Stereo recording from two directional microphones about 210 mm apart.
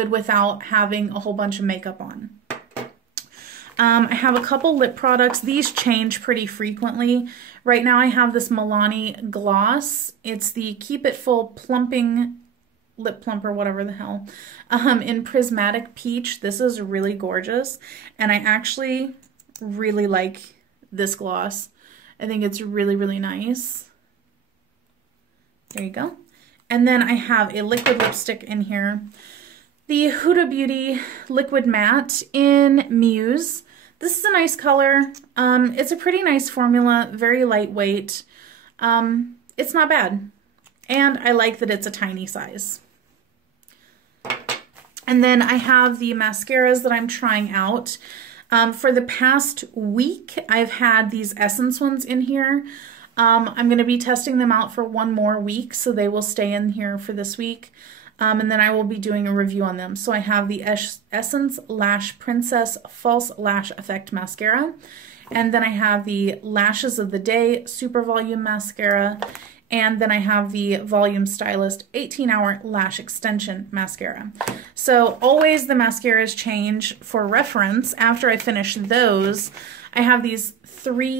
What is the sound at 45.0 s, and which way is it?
A woman's voice, 50° right (ahead or behind).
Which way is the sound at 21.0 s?
40° right (ahead or behind).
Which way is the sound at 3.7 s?
45° right (ahead or behind).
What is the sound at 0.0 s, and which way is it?
Speech, 40° right (ahead or behind).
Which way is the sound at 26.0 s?
45° right (ahead or behind).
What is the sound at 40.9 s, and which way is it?
A woman's voice, 45° right (ahead or behind).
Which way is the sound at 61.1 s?
40° right (ahead or behind).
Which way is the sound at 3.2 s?
45° right (ahead or behind).